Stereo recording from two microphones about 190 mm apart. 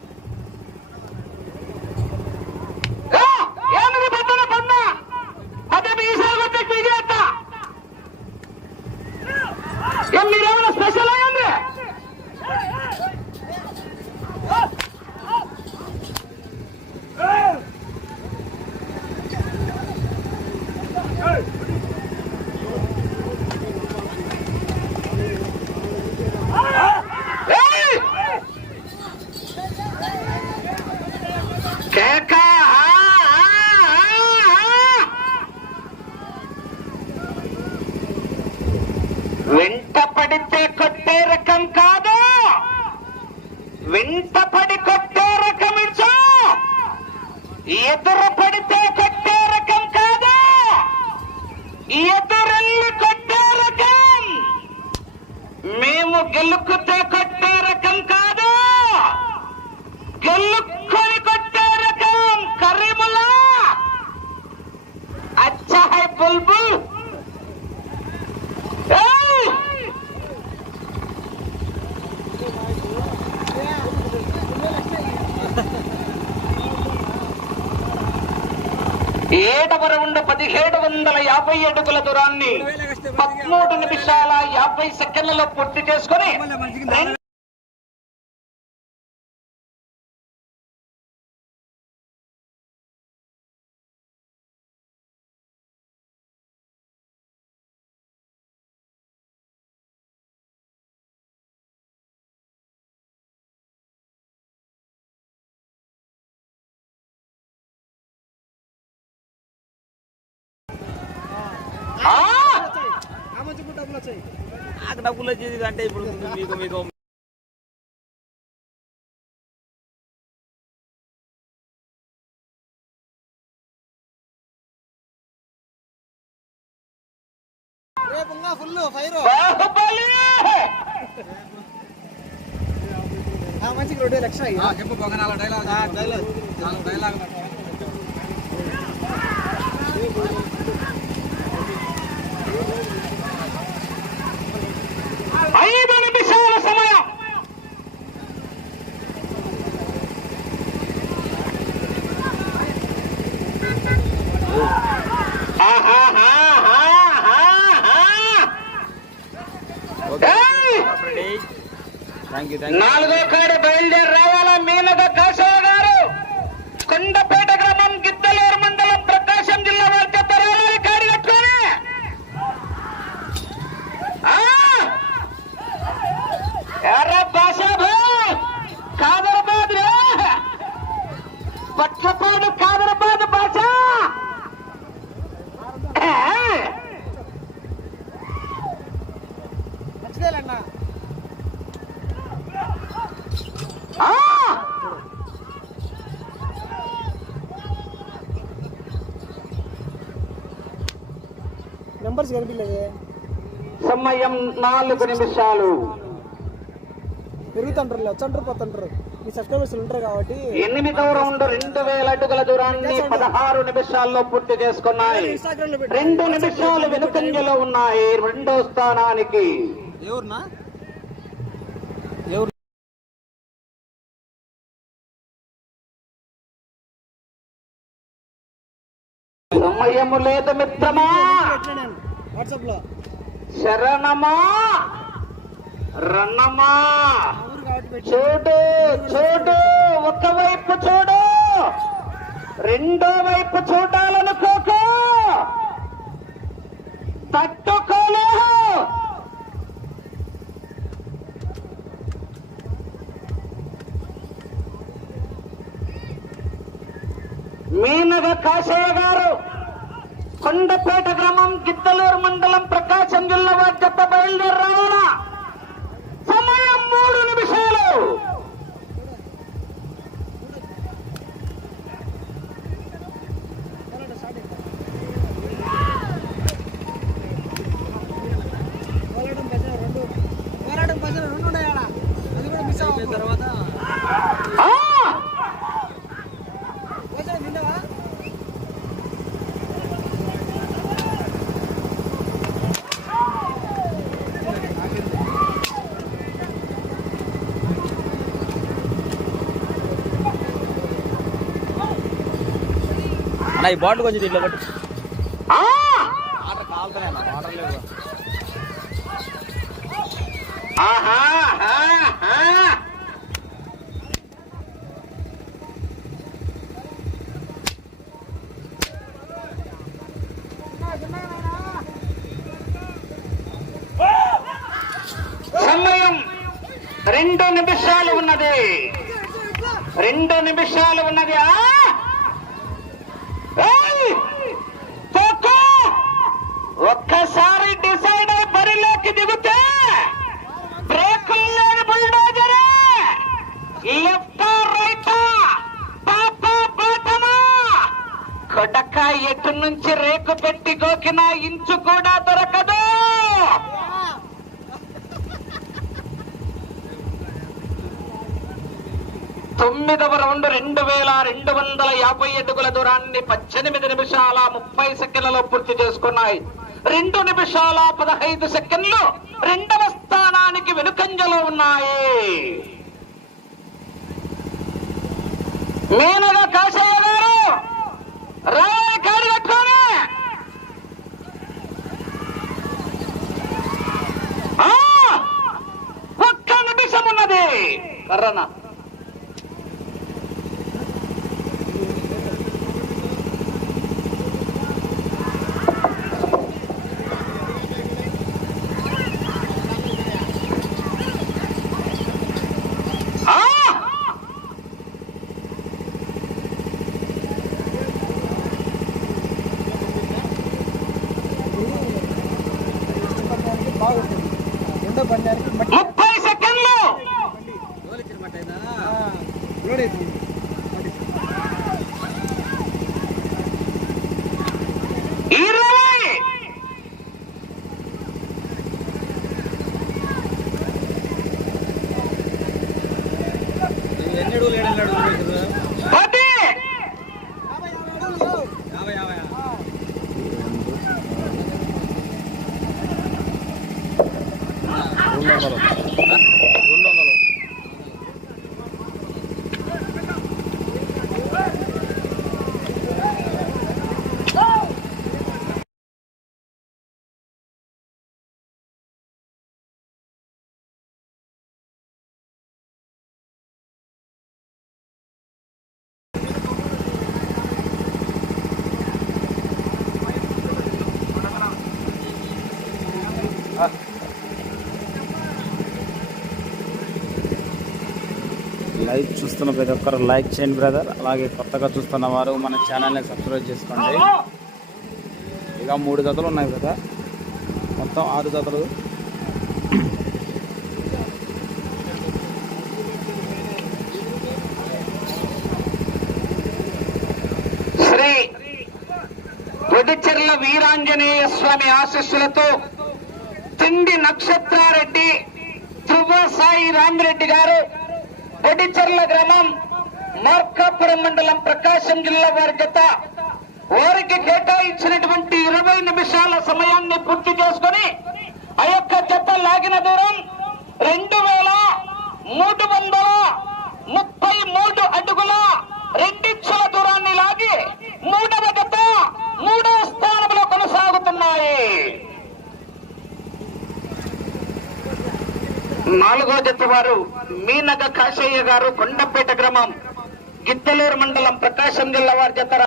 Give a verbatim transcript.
Special అయ్యింది. వెంట పడితే కొట్టే రకం కాదు, వెంట పడి కొట్టే రకం ఇచ్చు, ఎదురు పడితే కొట్టే రకం కాదు, ఎదురెళ్ళి కొట్టే రకం. మేము గెలుకుతే కొట్టే రకం కాదు, గెలుక్కొని కొట్టే రకం. కరీముల్లా అచ్చా హై బుల్బుల్. ఏడవ రౌండ్ పదిహేడు వందల యాభై అడుగుల దూరాన్ని పదమూడు నిమిషాల యాభై సెకండ్లలో పూర్తి చేసుకుని డబ్బులు వచ్చేది అంటే ఇప్పుడు మీకు మీకు ఫుల్ ఫైర్ మంచి రెండు లక్ష చెప్పు పొగనాల డైలాగ్ డైలాగ్ నాలుగు డైలాగ్ ఐదు నిమిషాల సమయం. నాలుగో కాడ బయలుదేరి రావాలా మీనగ కాశవ గారు, కొండపేట గ్రామం, గిద్దలూరు మండలం, ప్రకాశం జిల్లా వారి చెప్పరాలి కాడి కట్టుకొని కాదరాబాద్ రే పట్లపాడు కాదరాబాద్ భాష మంచిదేలన్నా. నెంబర్స్ కనిపించలేదే. సమయం నాలుగు నిమిషాలు. పెరుగుతుంటారు, వచ్చంటారు, పోతుంటారు. మీ సబ్స్క్రైబర్స్ ఉంటారు కాబట్టి ఎనిమిదవ రౌండ్ రెండు వేల అడుగుల దూరాన్ని పదహారు నిమిషాల్లో పూర్తి చేసుకున్నాయి. రెండు నిమిషాలు వెనుకంజలో ఉన్నాయి రెండో స్థానానికి. ఎవరునా ఎవరు సమయము లేదు మిత్రమా, వాట్సాప్ లో శరణమా రన్నమా చూడు చూడు, ఒకవైపు చూడు, రెండో వైపు చూడాలనుకోకు, తట్టుకోలేవు. మీనగ కాశయ్య గారు, కొండపేట గ్రామం, గిద్దలూరు మండలం, ప్రకాశం జిల్లా వారి జత బయలుదేరి రావాలా. సమయం మూడు నిమిషాలు. అన్న ఈ బాటిల్ కొంచెం దీంట్లో బట్టి వాటర్ కాలుతున్నాయి అన్న వాటర్ లేవు సమయం రెండు నిమిషాలు ఉన్నది రెండు నిమిషాలు ఉన్నది ఒక్కసారి డిసైడ్ అయి బరిలోకి దిగితే బ్రేకులు లేని బుల్డోజరే లెఫ్ట్ రైట్ పాప బాటనా కొడక ఎటు నుంచి రేకు పెట్టి గోకినా ఇంచు కూడా దొరకదు. తొమ్మిదవ రౌండ్ రెండు వేల రెండు వందల యాభై అడుగుల దూరాన్ని పద్దెనిమిది నిమిషాల ముప్పై సెకండ్లలో పూర్తి చేసుకున్నాయి. రెండు నిమిషాల పదహైదు సెకండ్లు రెండవ స్థానానికి వెనుకంజలో ఉన్నాయి. మేనగా కాశయ్య గారు రాయ్ కాడి కట్టుకోని ఒక్క నిమిషం ఉన్నది. కర్రనా ముప్పై సెకండ్లు ఇరవై పది లైవ్ చూస్తున్న ప్రతి ఒక్కరు లైక్ చేయండి బ్రదర్. అలాగే కొత్తగా చూస్తున్న వారు మన ఛానల్ని సబ్స్క్రైబ్ చేసుకోండి. ఇక మూడు జతలు ఉన్నాయి కదా, మొత్తం ఆరు జతలు. శ్రీ పుదుచెర్ల వీరాంజనేయ స్వామి ఆశీస్సులతో తిండి నక్షత్రారెడ్డి ధ్రువ సాయి రామిరెడ్డి గారు పుదుచెర్ల గ్రామం మార్కాపురం మండలం ప్రకాశం జిల్లా వారి జత వారికి కేటాయించినటువంటి ఇరవై నిమిషాల సమయాన్ని పూర్తి చేసుకుని ఆ యొక్క జత లాగిన దూరం రెండు వేల మూడు వందల ముప్పై మూడు అడుగుల రెండించుల దూరాన్ని లాగి మూడవ జత మూడవ స్థానంలో కొనసాగుతున్నాయి. నాలుగో జత వారు మీనగ కాశయ్య గారు కొండపేట గ్రామం గిద్దలూరు మండలం ప్రకాశం జిల్లా వారి జత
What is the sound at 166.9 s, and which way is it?
Music, 60° left (ahead or behind).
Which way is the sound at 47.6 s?
45° left (ahead or behind).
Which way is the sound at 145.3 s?
45° left (ahead or behind).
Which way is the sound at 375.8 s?
30° left (ahead or behind).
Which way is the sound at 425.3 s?
35° left (ahead or behind).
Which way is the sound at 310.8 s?
45° left (ahead or behind).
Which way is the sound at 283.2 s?
60° right (ahead or behind).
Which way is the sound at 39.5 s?
45° left (ahead or behind).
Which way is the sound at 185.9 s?
Centre (ahead or behind).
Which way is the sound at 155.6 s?
40° left (ahead or behind).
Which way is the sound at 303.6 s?
Centre (ahead or behind).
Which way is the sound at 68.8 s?
35° left (ahead or behind).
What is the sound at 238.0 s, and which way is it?
A man's voice, 20° right (ahead or behind).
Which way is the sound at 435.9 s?
40° left (ahead or behind).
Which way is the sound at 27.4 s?
45° left (ahead or behind).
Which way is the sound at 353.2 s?
30° left (ahead or behind).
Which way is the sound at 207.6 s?
25° right (ahead or behind).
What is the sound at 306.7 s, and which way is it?
Speech, 20° right (ahead or behind).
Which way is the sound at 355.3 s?
35° left (ahead or behind).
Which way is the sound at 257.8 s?
15° right (ahead or behind).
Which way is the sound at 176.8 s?
45° left (ahead or behind).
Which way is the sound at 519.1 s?
30° left (ahead or behind).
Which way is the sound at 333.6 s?
40° left (ahead or behind).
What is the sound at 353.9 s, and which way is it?
Vehicle, 35° left (ahead or behind).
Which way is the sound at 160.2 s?
50° left (ahead or behind).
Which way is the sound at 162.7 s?
60° left (ahead or behind).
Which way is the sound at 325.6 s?
60° left (ahead or behind).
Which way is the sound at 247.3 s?
15° right (ahead or behind).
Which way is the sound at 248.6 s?
15° right (ahead or behind).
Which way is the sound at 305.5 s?
Centre (ahead or behind).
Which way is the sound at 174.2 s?
60° left (ahead or behind).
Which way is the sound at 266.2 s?
15° right (ahead or behind).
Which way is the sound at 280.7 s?
55° right (ahead or behind).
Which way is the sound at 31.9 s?
50° left (ahead or behind).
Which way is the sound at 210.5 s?
10° right (ahead or behind).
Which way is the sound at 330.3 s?
45° left (ahead or behind).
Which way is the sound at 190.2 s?
60° right (ahead or behind).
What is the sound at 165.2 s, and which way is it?
Run, 60° left (ahead or behind).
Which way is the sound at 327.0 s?
50° left (ahead or behind).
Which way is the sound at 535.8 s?
50° left (ahead or behind).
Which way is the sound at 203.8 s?
10° right (ahead or behind).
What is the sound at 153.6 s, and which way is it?
Vehicle, 60° left (ahead or behind).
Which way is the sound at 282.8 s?
55° right (ahead or behind).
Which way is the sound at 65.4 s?
35° left (ahead or behind).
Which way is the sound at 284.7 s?
10° right (ahead or behind).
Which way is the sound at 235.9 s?
20° right (ahead or behind).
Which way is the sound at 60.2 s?
35° left (ahead or behind).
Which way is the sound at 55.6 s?
35° left (ahead or behind).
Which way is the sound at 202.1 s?
20° right (ahead or behind).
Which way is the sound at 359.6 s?
30° left (ahead or behind).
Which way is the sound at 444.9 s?
40° left (ahead or behind).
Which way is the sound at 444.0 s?
45° left (ahead or behind).